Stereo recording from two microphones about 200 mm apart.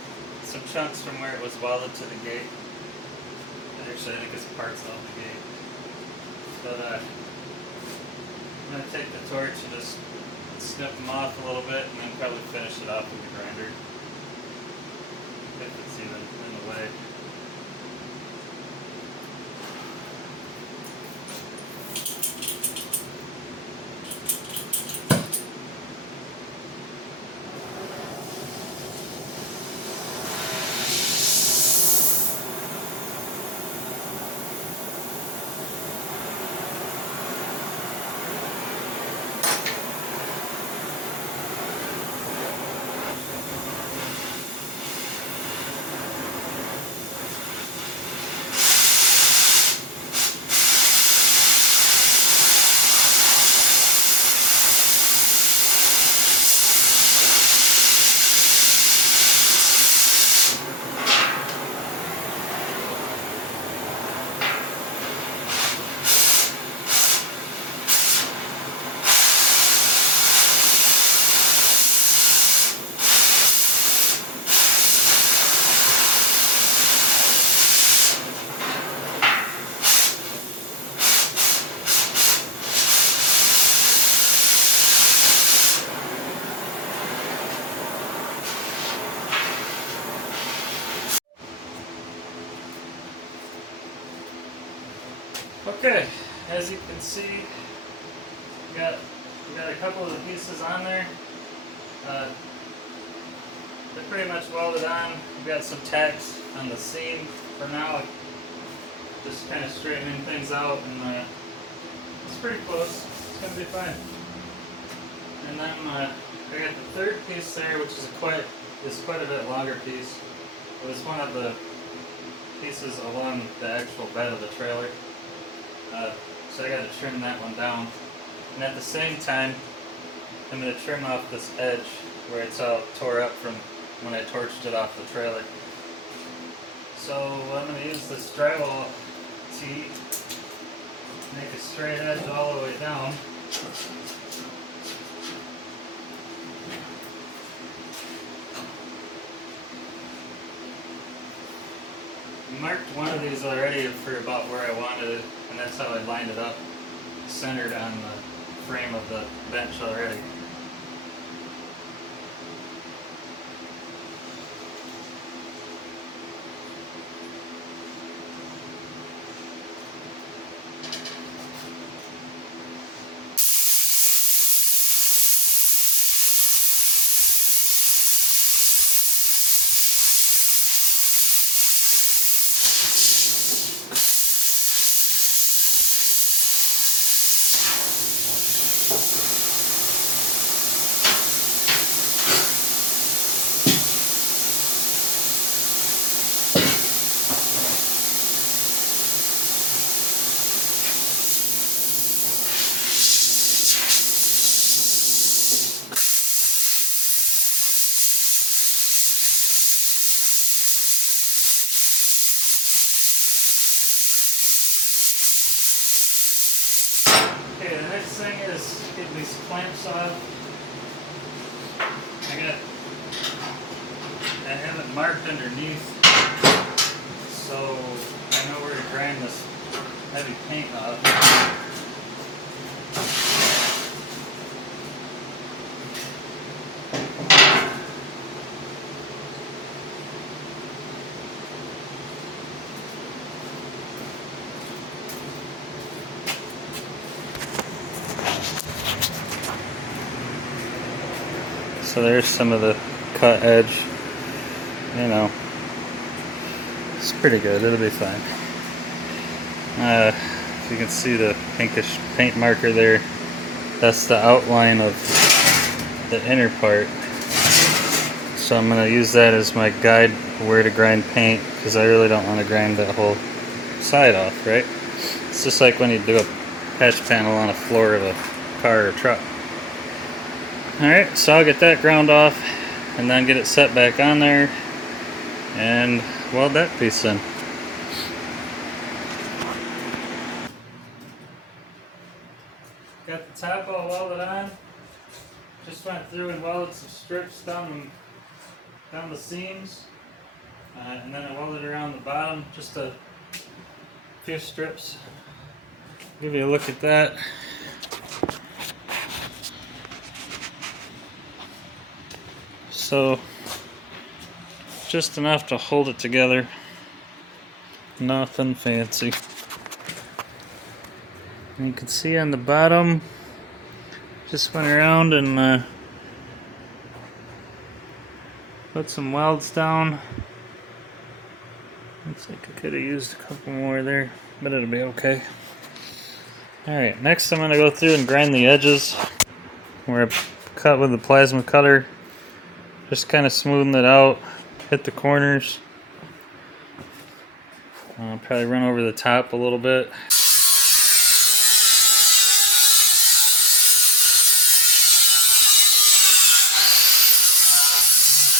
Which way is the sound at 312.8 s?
10° right (ahead or behind).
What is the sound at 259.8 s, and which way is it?
Speech, 5° right (ahead or behind).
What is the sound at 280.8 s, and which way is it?
Speech, 5° right (ahead or behind).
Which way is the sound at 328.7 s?
10° right (ahead or behind).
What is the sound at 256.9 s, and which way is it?
Speech, 20° right (ahead or behind).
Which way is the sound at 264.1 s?
10° right (ahead or behind).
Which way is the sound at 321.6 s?
20° right (ahead or behind).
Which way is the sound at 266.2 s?
Centre (ahead or behind).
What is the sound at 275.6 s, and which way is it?
Speech, 10° right (ahead or behind).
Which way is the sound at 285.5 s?
Centre (ahead or behind).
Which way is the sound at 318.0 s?
15° right (ahead or behind).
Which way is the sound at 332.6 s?
10° right (ahead or behind).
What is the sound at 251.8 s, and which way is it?
Speech, 10° right (ahead or behind).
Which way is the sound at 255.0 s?
15° right (ahead or behind).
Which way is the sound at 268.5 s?
20° right (ahead or behind).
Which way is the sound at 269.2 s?
Centre (ahead or behind).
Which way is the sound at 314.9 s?
Centre (ahead or behind).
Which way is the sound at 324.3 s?
15° right (ahead or behind).